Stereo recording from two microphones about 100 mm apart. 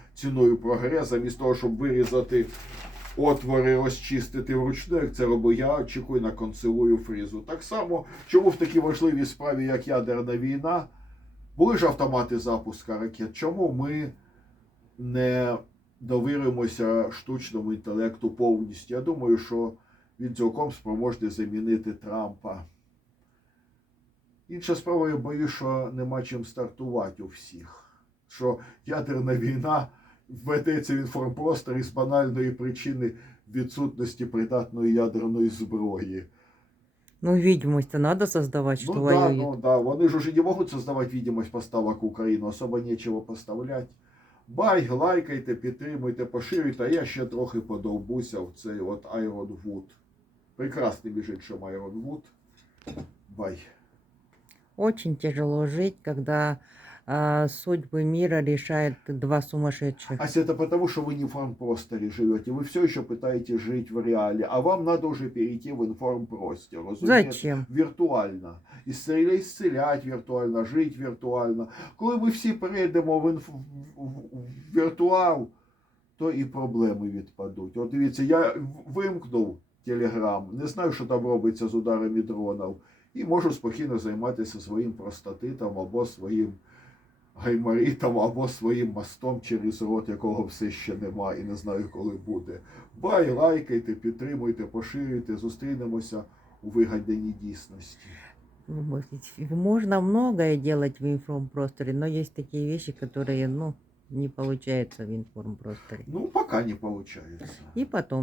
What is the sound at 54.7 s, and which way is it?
Speech, 15° right (ahead or behind).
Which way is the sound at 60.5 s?
40° left (ahead or behind).